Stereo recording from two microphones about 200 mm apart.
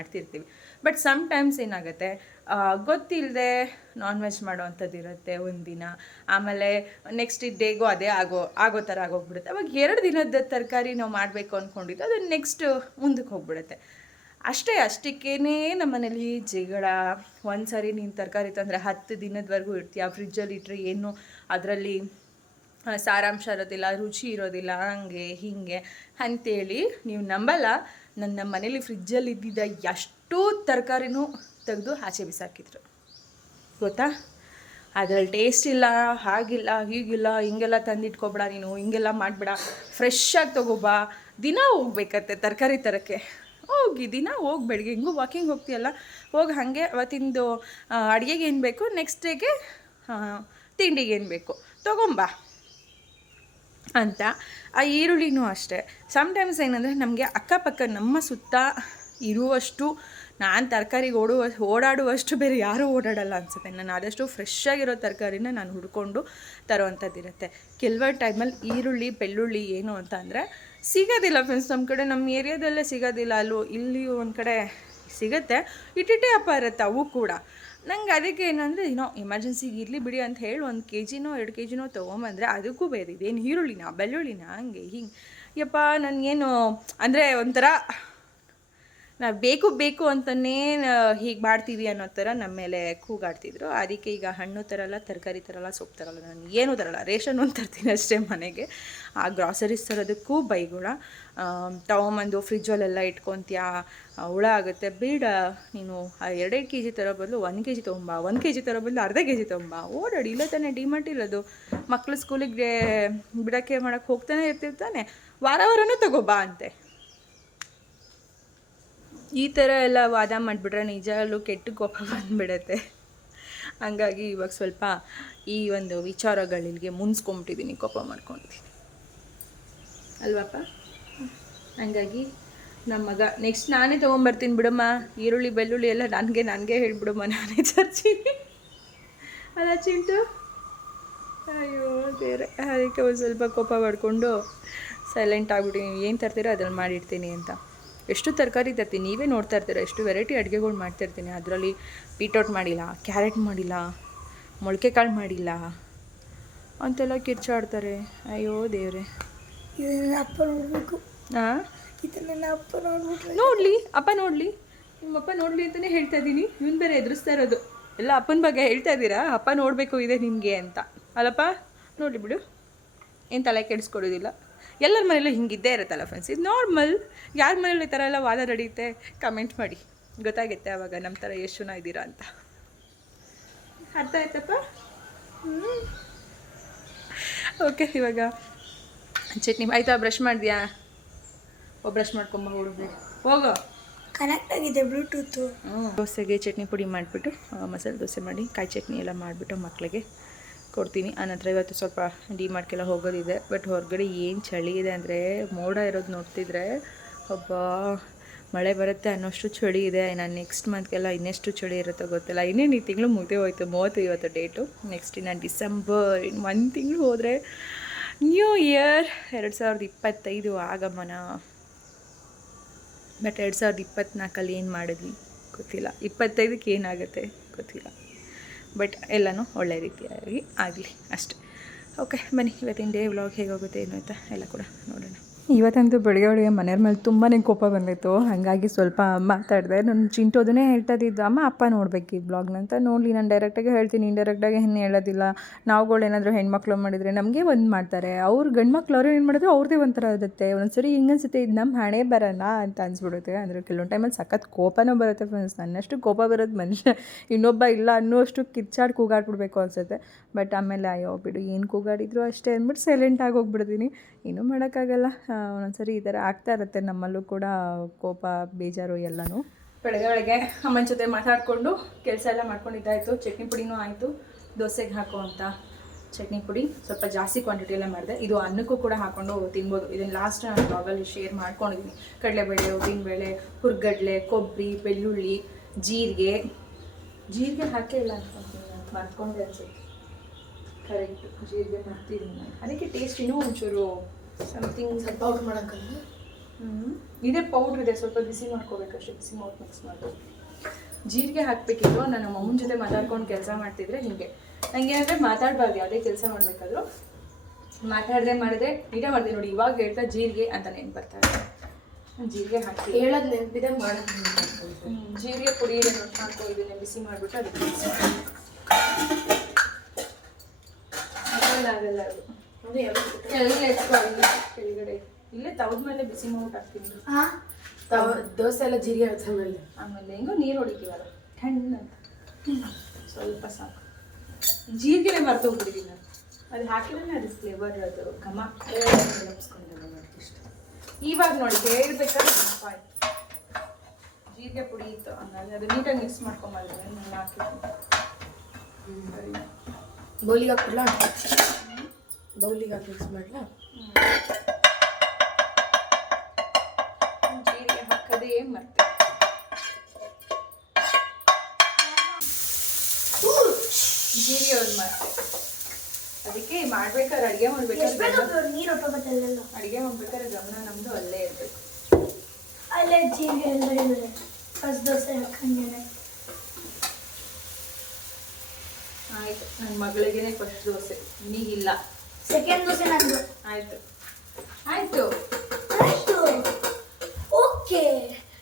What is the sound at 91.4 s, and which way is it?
Speech, centre (ahead or behind).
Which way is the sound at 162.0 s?
45° right (ahead or behind).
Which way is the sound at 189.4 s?
Centre (ahead or behind).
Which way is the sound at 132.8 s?
50° left (ahead or behind).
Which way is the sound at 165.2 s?
50° left (ahead or behind).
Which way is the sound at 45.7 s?
Centre (ahead or behind).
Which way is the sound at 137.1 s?
Centre (ahead or behind).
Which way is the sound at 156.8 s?
Centre (ahead or behind).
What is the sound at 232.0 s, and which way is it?
Speech, centre (ahead or behind).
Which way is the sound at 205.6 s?
Centre (ahead or behind).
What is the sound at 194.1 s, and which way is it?
Speech, 15° right (ahead or behind).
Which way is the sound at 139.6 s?
50° left (ahead or behind).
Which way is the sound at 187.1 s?
5° right (ahead or behind).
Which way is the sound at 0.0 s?
5° right (ahead or behind).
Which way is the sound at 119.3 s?
Centre (ahead or behind).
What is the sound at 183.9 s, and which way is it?
Speech, 45° left (ahead or behind).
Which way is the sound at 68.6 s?
Centre (ahead or behind).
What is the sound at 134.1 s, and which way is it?
Speech, 5° left (ahead or behind).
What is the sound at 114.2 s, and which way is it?
Speech, centre (ahead or behind).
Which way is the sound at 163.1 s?
Centre (ahead or behind).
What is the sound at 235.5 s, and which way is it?
A woman's voice, 10° left (ahead or behind).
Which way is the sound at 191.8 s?
45° left (ahead or behind).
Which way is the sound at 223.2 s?
Centre (ahead or behind).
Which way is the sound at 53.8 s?
Centre (ahead or behind).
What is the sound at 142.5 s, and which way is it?
Speech, centre (ahead or behind).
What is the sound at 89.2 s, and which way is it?
A woman's voice, centre (ahead or behind).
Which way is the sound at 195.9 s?
Centre (ahead or behind).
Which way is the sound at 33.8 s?
Centre (ahead or behind).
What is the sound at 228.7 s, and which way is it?
Speech, centre (ahead or behind).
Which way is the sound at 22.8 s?
5° right (ahead or behind).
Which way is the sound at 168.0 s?
5° left (ahead or behind).